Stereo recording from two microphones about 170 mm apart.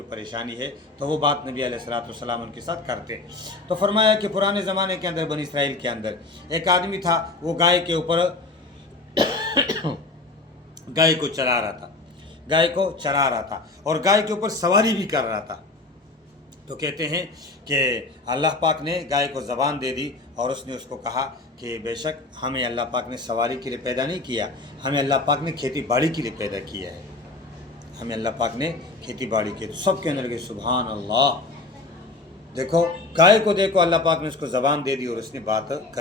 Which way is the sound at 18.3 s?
25° right (ahead or behind).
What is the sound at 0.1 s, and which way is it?
A man's voice, 25° right (ahead or behind).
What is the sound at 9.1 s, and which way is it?
Cough, 25° right (ahead or behind).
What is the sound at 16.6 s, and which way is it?
A man's voice, 20° right (ahead or behind).